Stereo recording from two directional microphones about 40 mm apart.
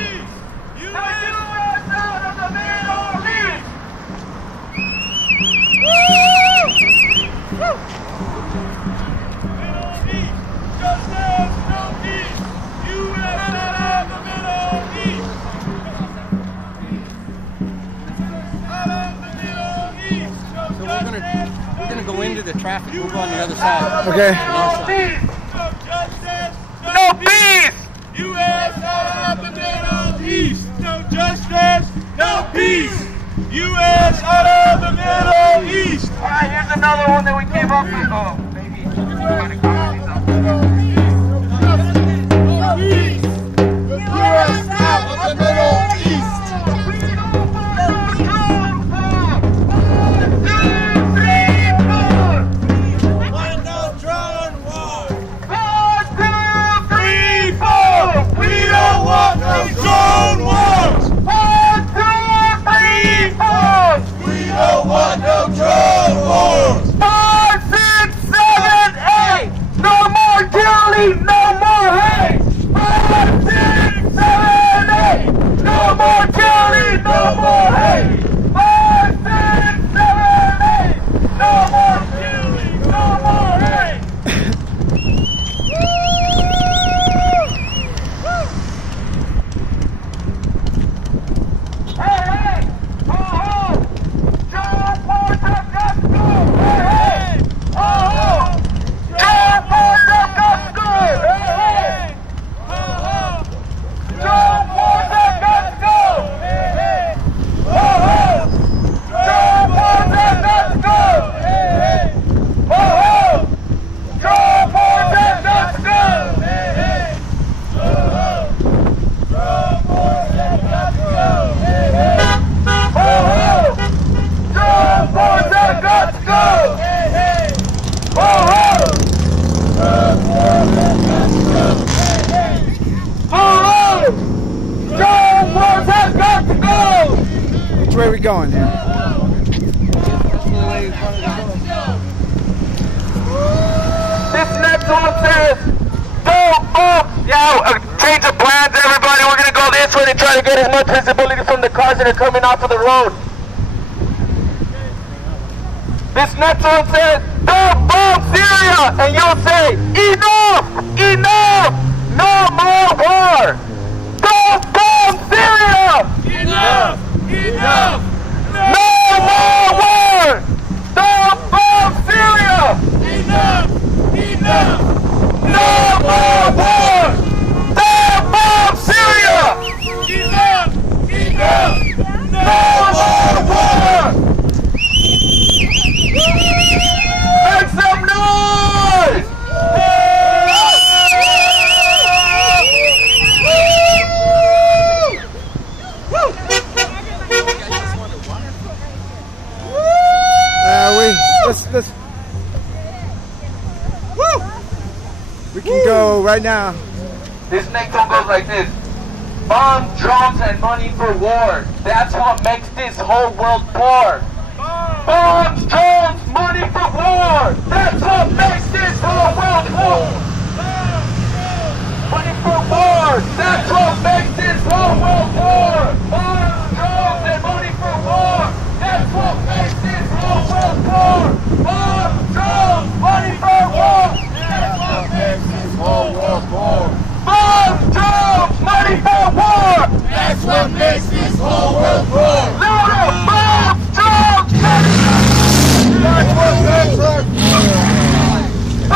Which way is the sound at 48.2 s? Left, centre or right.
Left.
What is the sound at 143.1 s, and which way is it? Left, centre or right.
Vehicle, left.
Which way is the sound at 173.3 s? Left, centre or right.
Left.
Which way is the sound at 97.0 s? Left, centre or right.
Left.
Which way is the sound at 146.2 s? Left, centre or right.
Left.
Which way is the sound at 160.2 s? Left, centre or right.
Left.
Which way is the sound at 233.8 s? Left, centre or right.
Left.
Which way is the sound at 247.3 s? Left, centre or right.
Right.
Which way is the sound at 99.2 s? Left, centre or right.
Left.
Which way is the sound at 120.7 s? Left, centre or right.
Left.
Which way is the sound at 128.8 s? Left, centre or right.
Right.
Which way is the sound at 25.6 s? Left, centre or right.
Left.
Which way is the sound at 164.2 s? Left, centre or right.
Left.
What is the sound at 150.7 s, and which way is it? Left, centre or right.
A man's voice, centre.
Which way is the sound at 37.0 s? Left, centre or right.
Centre.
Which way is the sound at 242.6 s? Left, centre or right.
Left.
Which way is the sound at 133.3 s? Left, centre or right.
Left.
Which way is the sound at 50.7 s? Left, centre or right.
Left.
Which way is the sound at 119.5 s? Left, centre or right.
Left.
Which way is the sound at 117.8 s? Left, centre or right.
Left.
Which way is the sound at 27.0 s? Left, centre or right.
Left.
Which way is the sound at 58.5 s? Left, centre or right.
Left.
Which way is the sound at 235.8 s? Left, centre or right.
Left.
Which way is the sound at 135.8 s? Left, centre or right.
Left.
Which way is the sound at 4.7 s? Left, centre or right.
Left.